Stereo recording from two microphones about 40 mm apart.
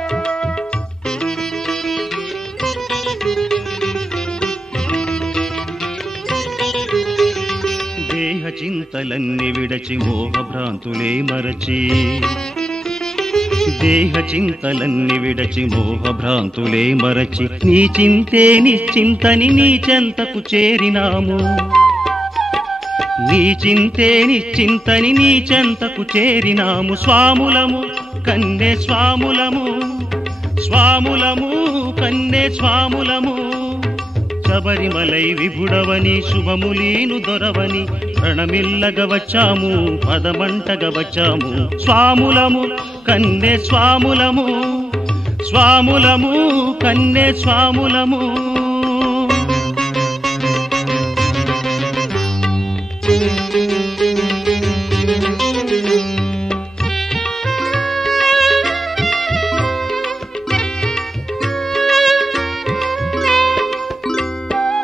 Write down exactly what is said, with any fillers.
దేహ చింతలన్నీ విడచి మోహభ్రాంతులే మరచి దేహ చింతలన్నీ విడచి మోహభ్రాంతులే మరచి నీ చింతే నిశ్చింతని నీ చెంతకు చేరినాము నీ చింతే నిశ్చింతని నీ చెంతకు చేరినాము స్వాములము కన్నే స్వాములము స్వాములము కన్నే స్వాములము శబరిమలై విభుడవని శుభములీను దొరవని ప్రణమిల్లగ వచ్చాము పదమంటగ వచ్చాము స్వాములము కన్నే స్వాములము స్వాములము కన్నే స్వాములము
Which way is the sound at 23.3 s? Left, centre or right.
Right.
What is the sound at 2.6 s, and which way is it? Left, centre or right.
Sitar, centre.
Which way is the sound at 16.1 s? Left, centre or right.
Centre.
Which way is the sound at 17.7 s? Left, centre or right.
Right.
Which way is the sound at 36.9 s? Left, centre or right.
Right.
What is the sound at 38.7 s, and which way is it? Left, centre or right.
Music, right.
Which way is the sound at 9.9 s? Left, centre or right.
Centre.